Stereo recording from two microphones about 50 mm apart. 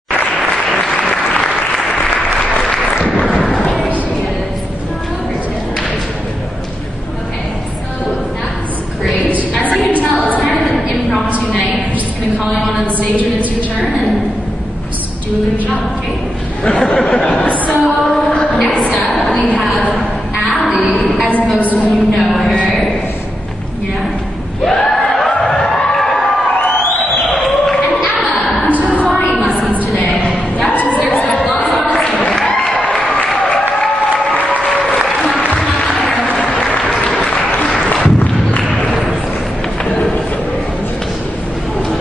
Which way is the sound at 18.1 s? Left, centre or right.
Centre.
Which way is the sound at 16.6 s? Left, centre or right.
Centre.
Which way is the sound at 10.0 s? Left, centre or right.
Centre.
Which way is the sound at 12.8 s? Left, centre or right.
Right.